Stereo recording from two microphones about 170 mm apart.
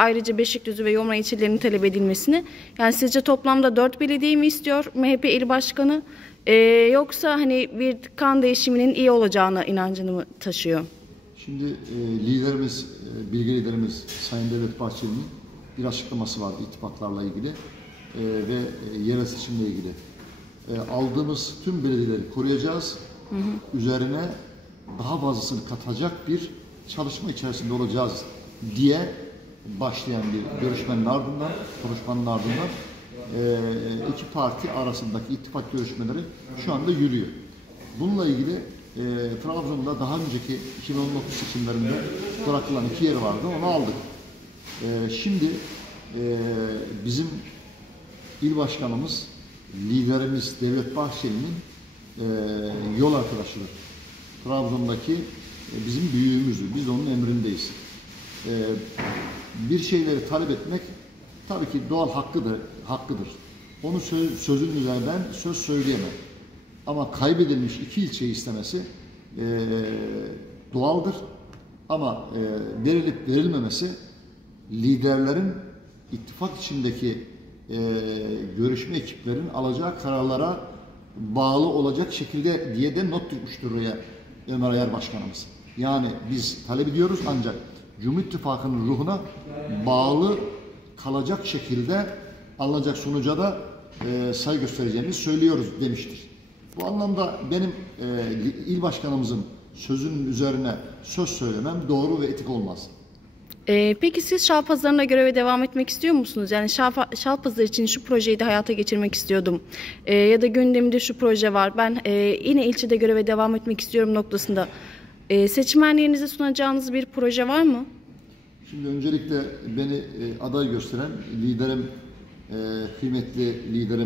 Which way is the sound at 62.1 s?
30° right (ahead or behind).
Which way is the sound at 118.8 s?
20° right (ahead or behind).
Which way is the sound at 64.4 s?
25° right (ahead or behind).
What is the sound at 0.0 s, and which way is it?
Speech, centre (ahead or behind).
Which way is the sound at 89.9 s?
30° right (ahead or behind).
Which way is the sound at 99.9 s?
25° right (ahead or behind).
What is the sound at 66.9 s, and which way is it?
Speech, 25° right (ahead or behind).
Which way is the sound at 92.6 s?
25° right (ahead or behind).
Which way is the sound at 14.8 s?
20° right (ahead or behind).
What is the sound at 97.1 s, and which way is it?
A man's voice, 25° right (ahead or behind).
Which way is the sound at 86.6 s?
20° right (ahead or behind).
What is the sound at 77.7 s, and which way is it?
Speech, 25° right (ahead or behind).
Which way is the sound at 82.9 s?
25° right (ahead or behind).